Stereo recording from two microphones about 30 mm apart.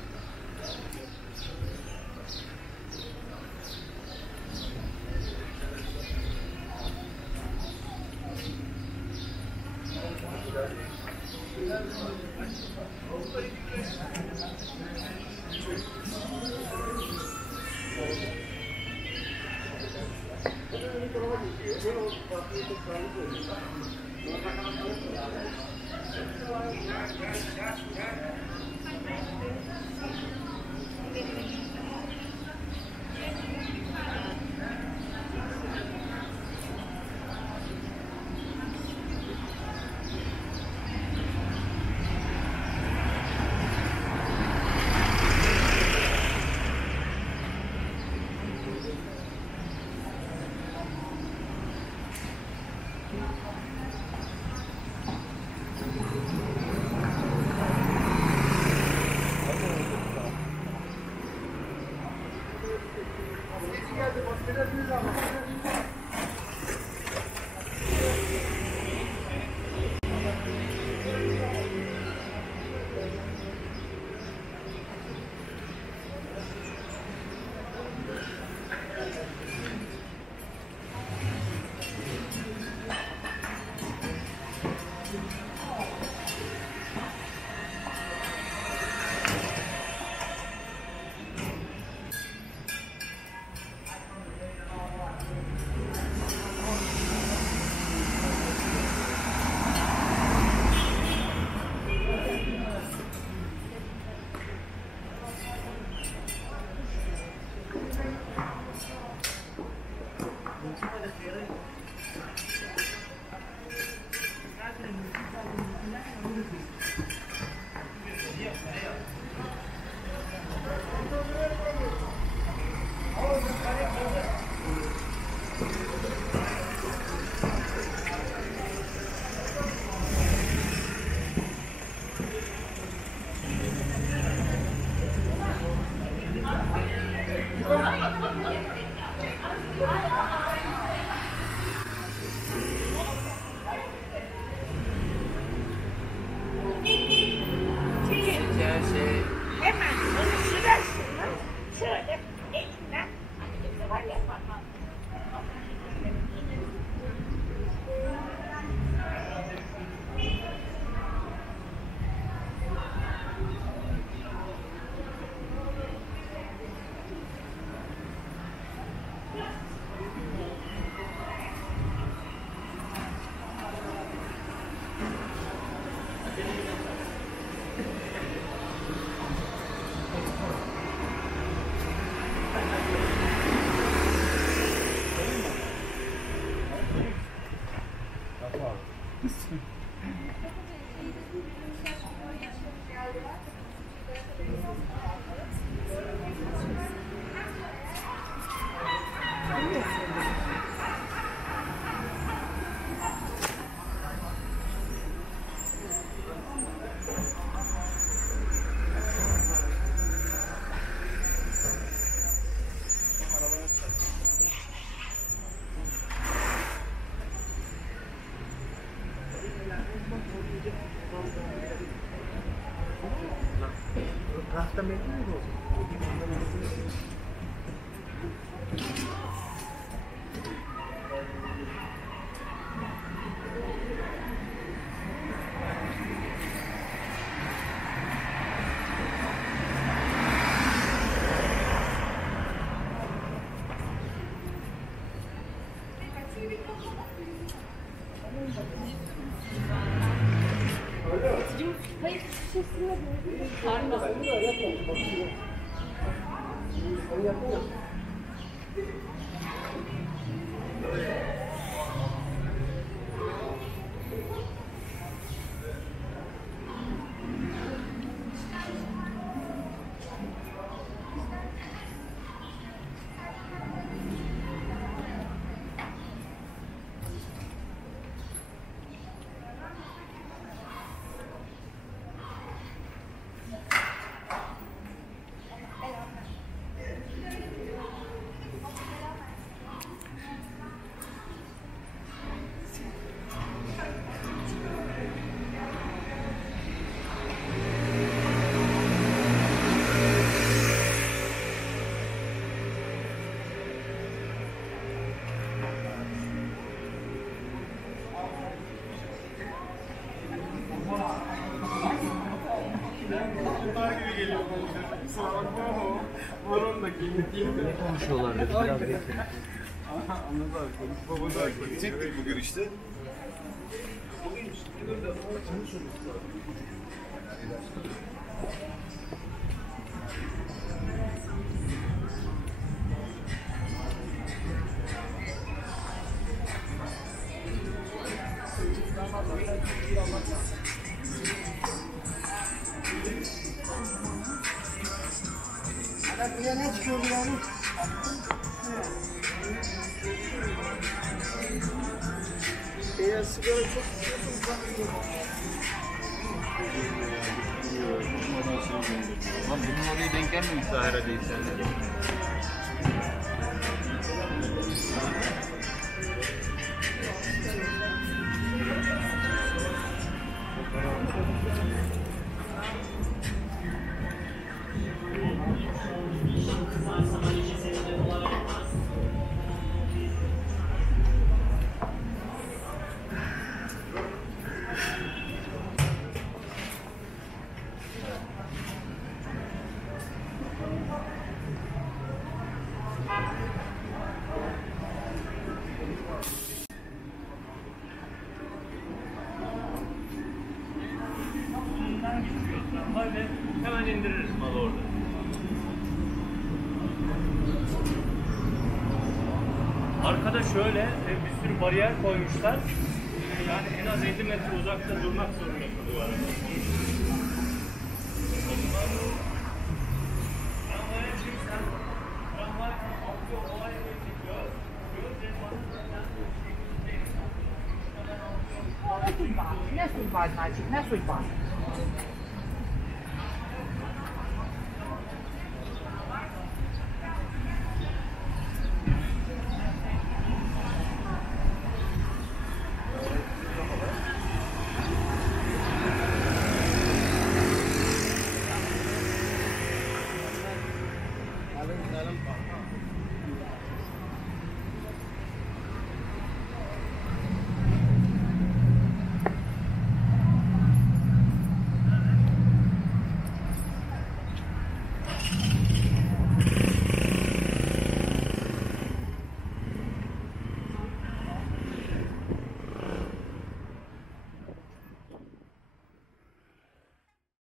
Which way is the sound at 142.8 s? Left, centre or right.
Centre.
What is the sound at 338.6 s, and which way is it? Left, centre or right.
Music, centre.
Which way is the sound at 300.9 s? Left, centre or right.
Centre.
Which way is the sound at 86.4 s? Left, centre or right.
Centre.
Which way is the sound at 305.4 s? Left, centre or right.
Centre.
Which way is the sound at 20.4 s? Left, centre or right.
Right.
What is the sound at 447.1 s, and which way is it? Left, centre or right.
Vehicle, centre.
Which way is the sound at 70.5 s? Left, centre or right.
Centre.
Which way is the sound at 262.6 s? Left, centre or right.
Centre.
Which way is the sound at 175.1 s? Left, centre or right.
Centre.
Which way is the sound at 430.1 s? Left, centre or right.
Centre.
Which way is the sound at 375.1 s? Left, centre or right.
Centre.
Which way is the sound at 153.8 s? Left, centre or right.
Centre.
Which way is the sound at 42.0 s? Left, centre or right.
Centre.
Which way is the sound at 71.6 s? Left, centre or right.
Centre.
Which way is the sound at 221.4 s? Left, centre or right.
Centre.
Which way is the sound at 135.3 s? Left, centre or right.
Centre.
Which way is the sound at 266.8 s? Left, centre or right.
Centre.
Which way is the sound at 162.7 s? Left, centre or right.
Centre.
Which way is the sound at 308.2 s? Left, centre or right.
Centre.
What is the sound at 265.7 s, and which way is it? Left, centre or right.
Vehicle, centre.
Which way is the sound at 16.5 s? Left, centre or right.
Centre.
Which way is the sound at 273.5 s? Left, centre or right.
Centre.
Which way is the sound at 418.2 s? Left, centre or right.
Centre.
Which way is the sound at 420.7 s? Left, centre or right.
Centre.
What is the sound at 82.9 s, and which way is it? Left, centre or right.
Train, centre.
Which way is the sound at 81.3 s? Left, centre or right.
Centre.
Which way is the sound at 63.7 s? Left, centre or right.
Centre.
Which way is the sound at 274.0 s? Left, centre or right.
Centre.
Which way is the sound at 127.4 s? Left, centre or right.
Centre.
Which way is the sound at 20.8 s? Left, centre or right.
Centre.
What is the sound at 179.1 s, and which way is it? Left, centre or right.
Vehicle, centre.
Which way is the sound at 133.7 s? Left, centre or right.
Left.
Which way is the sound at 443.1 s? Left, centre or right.
Centre.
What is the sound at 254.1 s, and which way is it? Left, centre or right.
Speech, centre.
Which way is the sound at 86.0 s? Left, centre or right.
Centre.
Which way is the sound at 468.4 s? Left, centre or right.
Centre.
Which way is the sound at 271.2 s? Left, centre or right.
Centre.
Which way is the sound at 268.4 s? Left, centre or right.
Centre.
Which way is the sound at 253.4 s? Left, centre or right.
Centre.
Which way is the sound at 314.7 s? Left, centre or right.
Centre.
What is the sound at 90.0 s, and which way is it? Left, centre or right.
Music, centre.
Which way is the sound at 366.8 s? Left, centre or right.
Centre.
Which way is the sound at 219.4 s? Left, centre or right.
Centre.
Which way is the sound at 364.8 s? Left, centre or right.
Centre.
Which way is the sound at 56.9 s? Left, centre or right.
Centre.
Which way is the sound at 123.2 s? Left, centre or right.
Centre.